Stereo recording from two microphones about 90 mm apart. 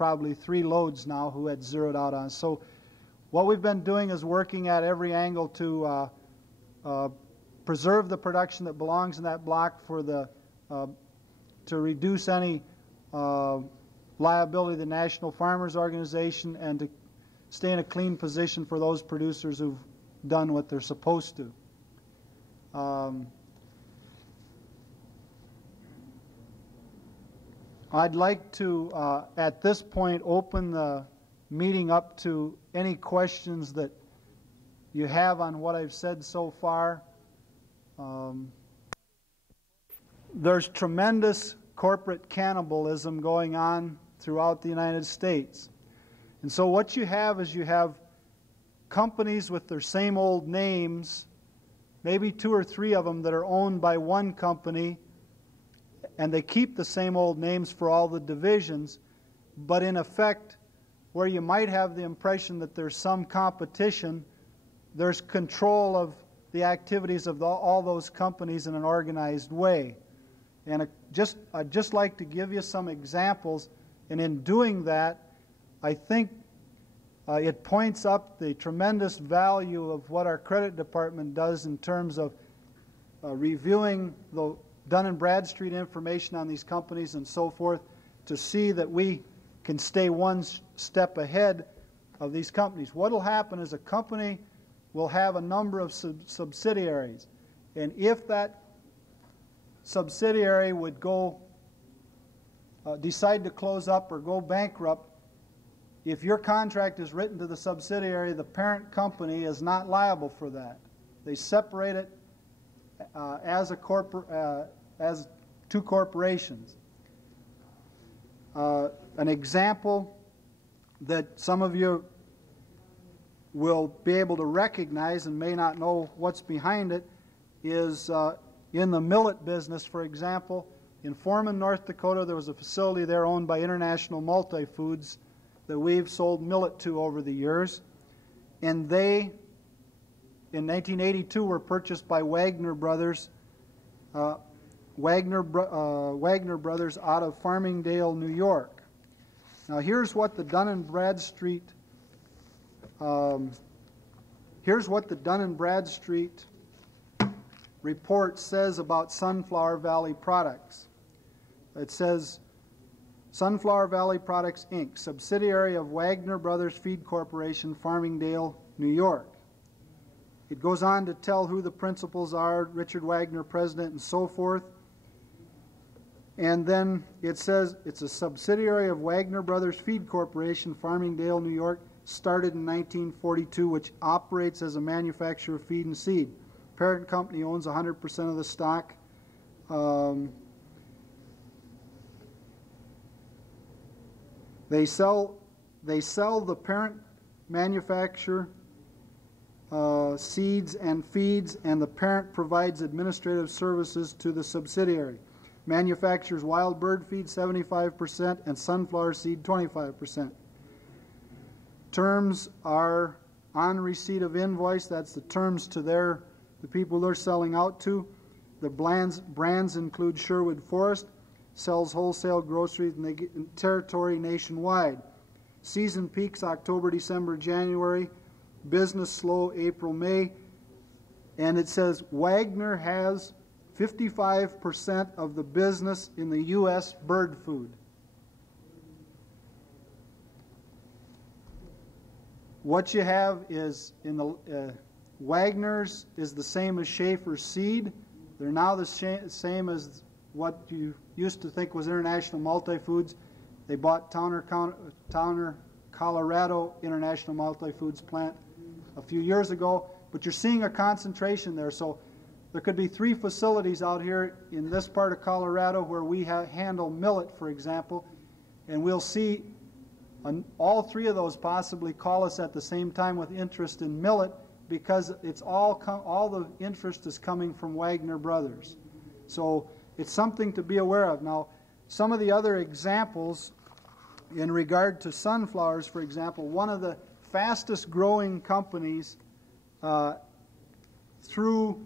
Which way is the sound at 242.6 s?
35° left (ahead or behind).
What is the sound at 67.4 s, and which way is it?
A man's voice, 35° left (ahead or behind).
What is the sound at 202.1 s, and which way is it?
Speech, 35° left (ahead or behind).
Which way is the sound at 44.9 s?
35° left (ahead or behind).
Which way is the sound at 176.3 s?
35° left (ahead or behind).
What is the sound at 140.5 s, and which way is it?
A man's voice, 35° left (ahead or behind).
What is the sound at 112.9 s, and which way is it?
Speech, 35° left (ahead or behind).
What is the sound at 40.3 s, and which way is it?
A man's voice, 20° left (ahead or behind).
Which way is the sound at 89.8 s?
35° left (ahead or behind).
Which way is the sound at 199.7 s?
35° left (ahead or behind).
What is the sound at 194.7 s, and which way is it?
Speech, 35° left (ahead or behind).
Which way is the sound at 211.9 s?
35° left (ahead or behind).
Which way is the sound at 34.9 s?
40° left (ahead or behind).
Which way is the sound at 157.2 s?
35° left (ahead or behind).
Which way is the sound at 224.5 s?
35° left (ahead or behind).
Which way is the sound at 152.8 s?
35° left (ahead or behind).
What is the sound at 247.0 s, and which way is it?
Speech, 35° left (ahead or behind).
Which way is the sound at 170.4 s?
35° left (ahead or behind).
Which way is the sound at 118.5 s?
35° left (ahead or behind).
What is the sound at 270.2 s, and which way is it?
A man's voice, 40° left (ahead or behind).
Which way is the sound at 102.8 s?
35° left (ahead or behind).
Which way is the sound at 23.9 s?
40° left (ahead or behind).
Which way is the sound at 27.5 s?
45° left (ahead or behind).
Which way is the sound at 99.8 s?
35° left (ahead or behind).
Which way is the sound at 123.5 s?
35° left (ahead or behind).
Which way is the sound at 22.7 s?
40° left (ahead or behind).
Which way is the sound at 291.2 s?
40° left (ahead or behind).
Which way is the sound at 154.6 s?
35° left (ahead or behind).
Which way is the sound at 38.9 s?
35° left (ahead or behind).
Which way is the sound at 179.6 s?
35° left (ahead or behind).